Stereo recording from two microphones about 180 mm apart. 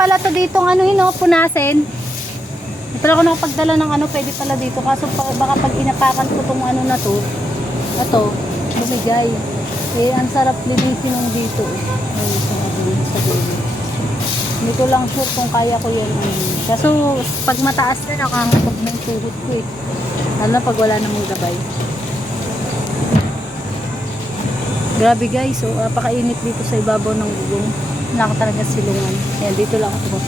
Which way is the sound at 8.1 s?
25° left (ahead or behind).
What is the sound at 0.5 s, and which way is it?
Speech, 5° right (ahead or behind).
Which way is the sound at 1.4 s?
15° left (ahead or behind).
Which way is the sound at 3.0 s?
10° left (ahead or behind).